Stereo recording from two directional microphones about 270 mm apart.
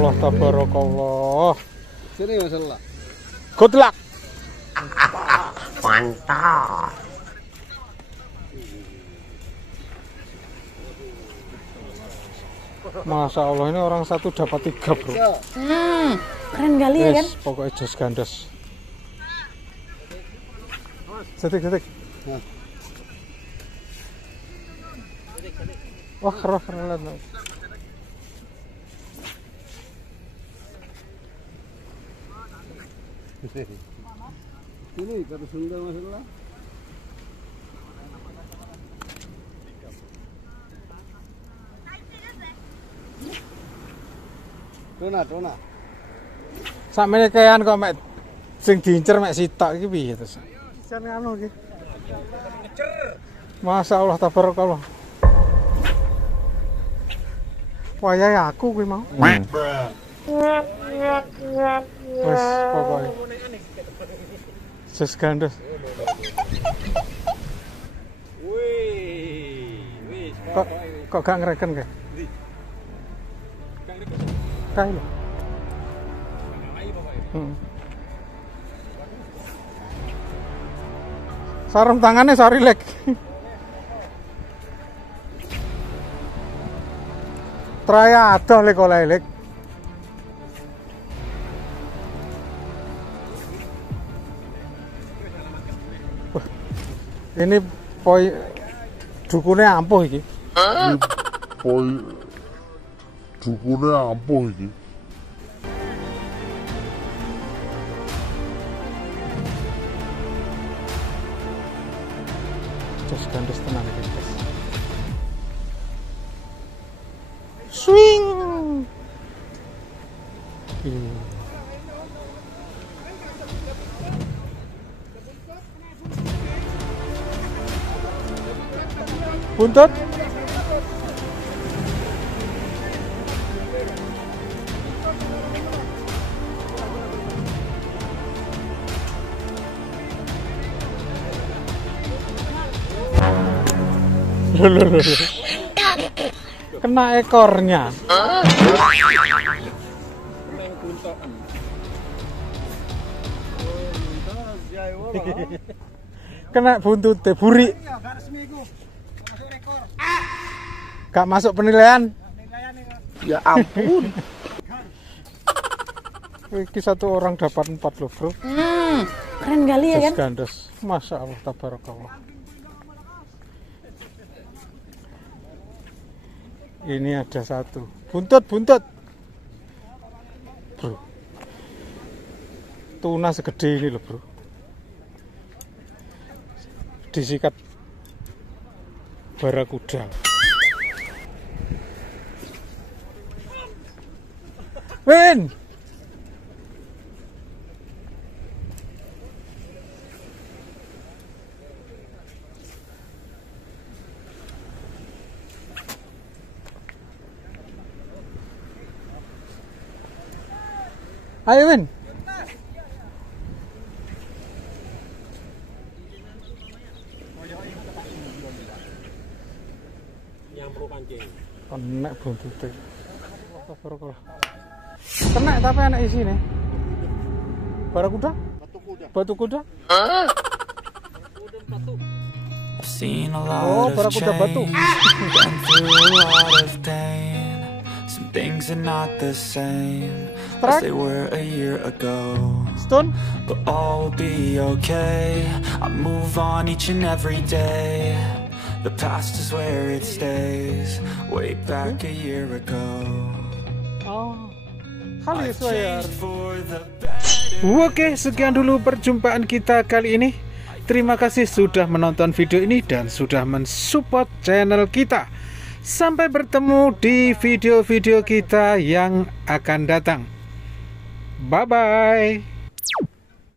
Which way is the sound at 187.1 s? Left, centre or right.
Centre.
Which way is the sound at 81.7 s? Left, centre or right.
Centre.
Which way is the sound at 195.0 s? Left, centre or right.
Centre.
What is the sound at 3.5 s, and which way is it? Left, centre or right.
Speech, centre.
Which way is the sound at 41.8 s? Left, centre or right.
Right.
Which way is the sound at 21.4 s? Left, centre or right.
Centre.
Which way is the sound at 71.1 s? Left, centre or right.
Centre.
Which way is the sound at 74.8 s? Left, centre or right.
Centre.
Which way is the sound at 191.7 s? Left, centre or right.
Right.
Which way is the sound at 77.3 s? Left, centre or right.
Centre.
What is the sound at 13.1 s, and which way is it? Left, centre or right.
Speech, centre.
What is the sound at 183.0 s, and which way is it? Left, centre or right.
A man's voice, centre.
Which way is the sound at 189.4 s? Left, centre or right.
Centre.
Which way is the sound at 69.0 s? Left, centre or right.
Right.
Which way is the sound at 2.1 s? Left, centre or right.
Left.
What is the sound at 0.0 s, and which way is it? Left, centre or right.
Speech, centre.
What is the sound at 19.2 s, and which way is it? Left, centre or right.
Vehicle, left.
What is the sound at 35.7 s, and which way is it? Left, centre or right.
Speech, right.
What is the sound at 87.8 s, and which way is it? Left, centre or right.
Speech, centre.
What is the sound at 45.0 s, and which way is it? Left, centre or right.
Speech, right.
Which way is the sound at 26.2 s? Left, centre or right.
Centre.